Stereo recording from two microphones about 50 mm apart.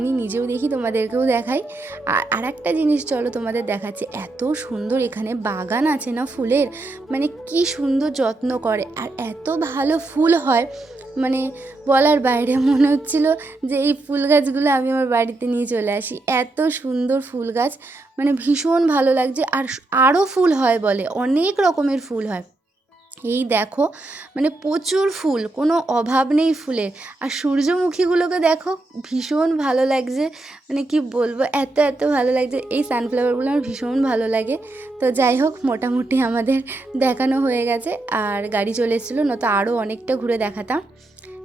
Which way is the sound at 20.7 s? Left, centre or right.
Right.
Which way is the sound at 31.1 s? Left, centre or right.
Right.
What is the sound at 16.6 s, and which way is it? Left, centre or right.
A woman's voice, right.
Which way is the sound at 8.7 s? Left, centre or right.
Right.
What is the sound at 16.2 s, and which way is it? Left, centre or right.
A woman's voice, right.